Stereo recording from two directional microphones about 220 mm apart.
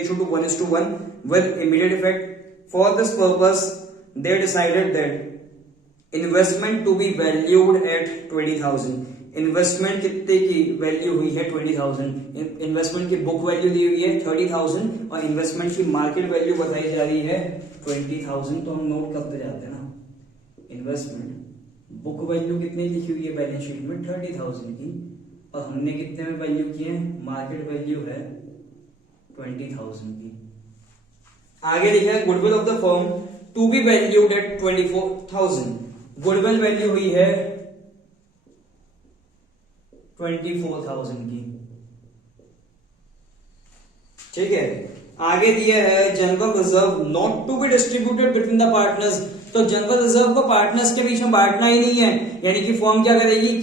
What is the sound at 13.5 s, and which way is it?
A man's voice, 20° left (ahead or behind).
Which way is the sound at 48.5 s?
35° left (ahead or behind).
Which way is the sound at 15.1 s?
15° left (ahead or behind).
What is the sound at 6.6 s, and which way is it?
A man's voice, 15° left (ahead or behind).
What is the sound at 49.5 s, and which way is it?
A man's voice, 20° left (ahead or behind).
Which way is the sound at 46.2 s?
20° left (ahead or behind).